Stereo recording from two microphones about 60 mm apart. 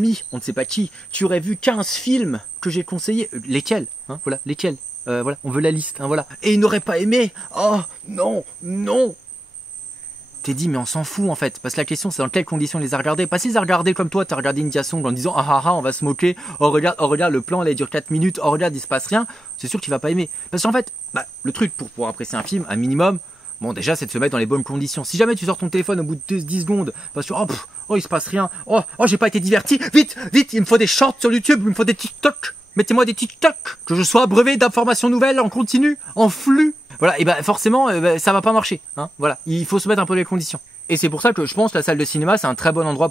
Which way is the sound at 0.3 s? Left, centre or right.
Centre.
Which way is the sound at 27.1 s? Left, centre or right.
Centre.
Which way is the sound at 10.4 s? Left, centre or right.
Centre.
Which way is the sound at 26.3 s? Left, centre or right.
Right.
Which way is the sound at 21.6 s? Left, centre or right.
Centre.